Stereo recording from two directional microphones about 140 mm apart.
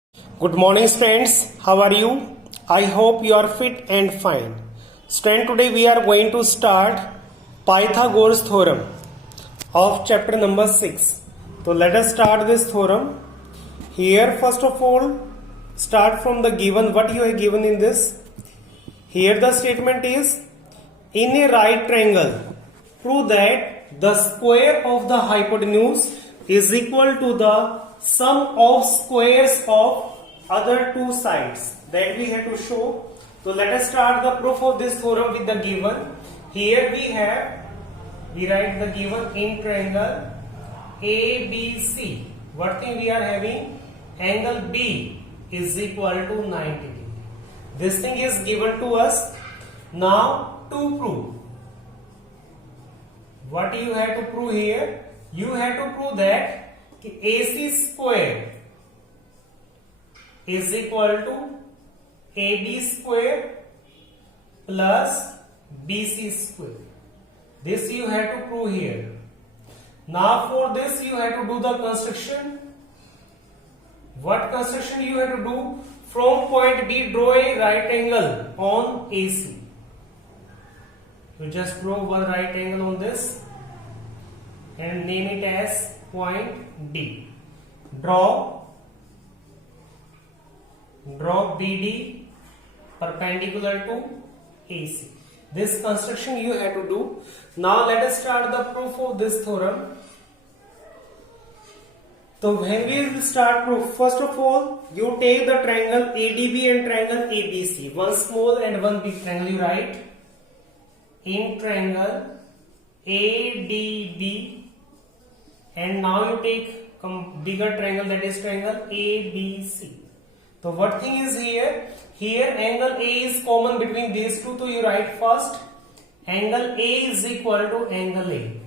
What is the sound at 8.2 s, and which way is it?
Speech, 40° left (ahead or behind).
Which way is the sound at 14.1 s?
45° left (ahead or behind).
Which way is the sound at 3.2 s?
35° left (ahead or behind).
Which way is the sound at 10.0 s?
35° left (ahead or behind).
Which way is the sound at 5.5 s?
35° left (ahead or behind).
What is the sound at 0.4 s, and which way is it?
Speech, 35° left (ahead or behind).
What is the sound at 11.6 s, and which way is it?
Speech, 50° left (ahead or behind).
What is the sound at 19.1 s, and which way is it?
A man's voice, 60° left (ahead or behind).